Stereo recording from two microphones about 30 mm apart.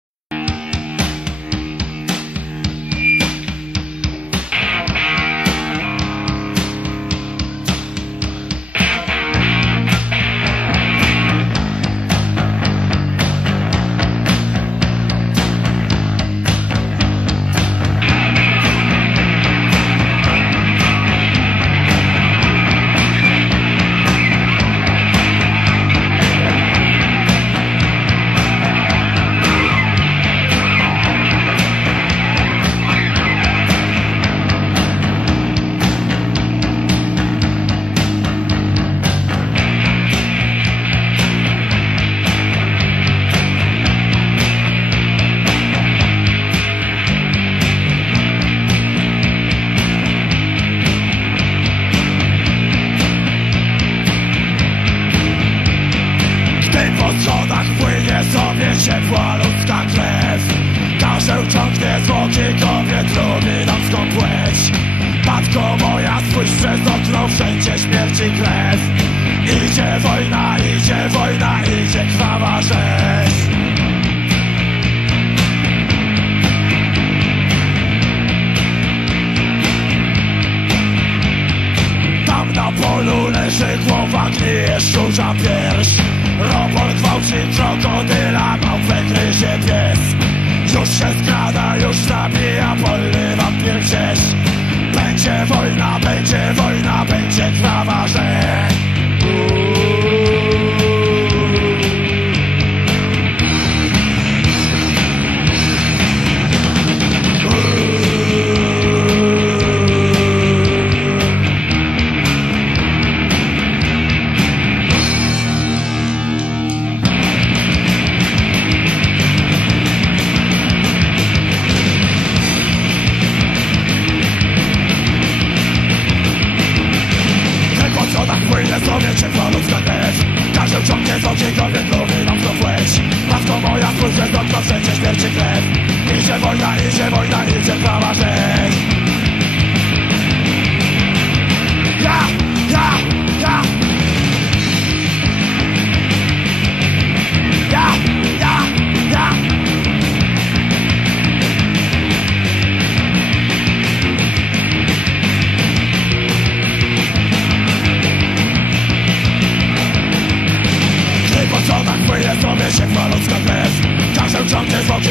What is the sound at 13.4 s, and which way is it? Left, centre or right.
Music, right.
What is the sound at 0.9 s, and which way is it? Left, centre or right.
Music, right.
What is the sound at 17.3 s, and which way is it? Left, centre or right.
Music, right.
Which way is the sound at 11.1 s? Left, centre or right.
Right.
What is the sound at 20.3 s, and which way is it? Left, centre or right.
Music, right.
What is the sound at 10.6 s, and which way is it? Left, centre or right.
Music, right.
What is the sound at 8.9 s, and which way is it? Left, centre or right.
Music, right.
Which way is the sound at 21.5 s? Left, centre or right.
Right.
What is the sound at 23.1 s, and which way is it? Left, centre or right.
Music, right.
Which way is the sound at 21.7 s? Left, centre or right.
Right.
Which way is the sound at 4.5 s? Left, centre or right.
Right.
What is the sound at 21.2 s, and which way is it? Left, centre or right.
Music, right.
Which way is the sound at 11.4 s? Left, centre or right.
Right.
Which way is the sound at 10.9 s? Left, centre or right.
Right.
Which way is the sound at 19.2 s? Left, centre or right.
Right.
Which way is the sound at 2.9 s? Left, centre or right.
Right.